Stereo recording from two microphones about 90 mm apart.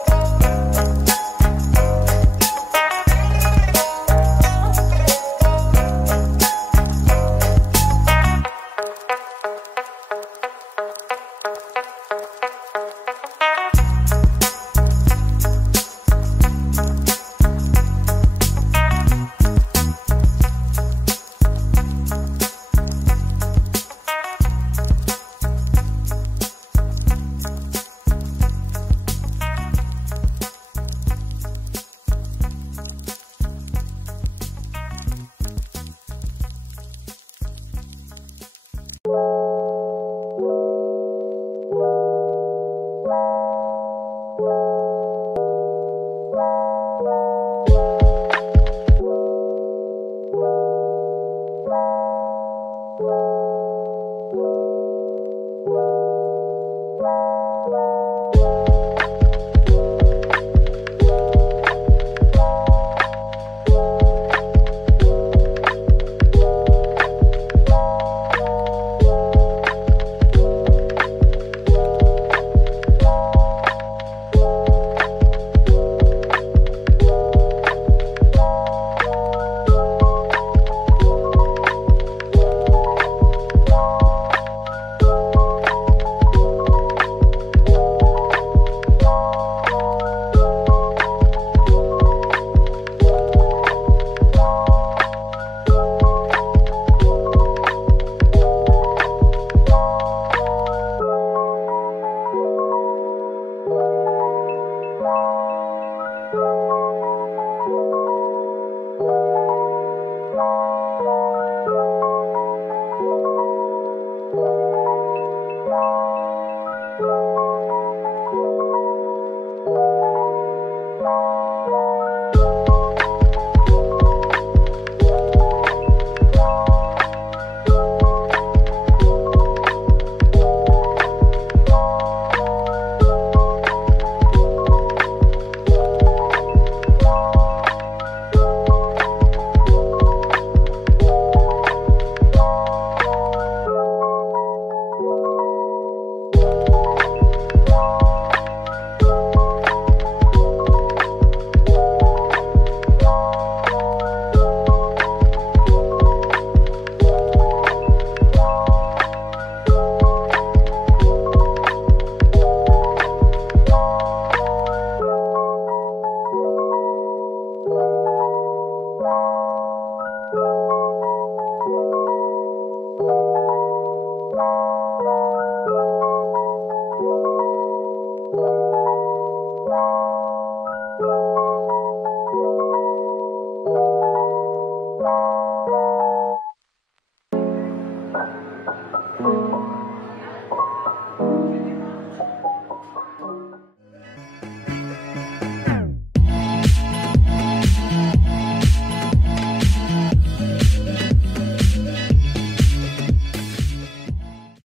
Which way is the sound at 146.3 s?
Centre (ahead or behind).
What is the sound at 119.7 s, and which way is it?
Music, 25° left (ahead or behind).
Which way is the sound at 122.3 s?
Centre (ahead or behind).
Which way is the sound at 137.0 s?
Centre (ahead or behind).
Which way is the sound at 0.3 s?
Centre (ahead or behind).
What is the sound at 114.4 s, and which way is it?
Music, 20° left (ahead or behind).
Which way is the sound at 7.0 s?
Centre (ahead or behind).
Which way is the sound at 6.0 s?
Centre (ahead or behind).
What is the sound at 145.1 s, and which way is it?
Music, 20° left (ahead or behind).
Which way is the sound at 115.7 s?
20° left (ahead or behind).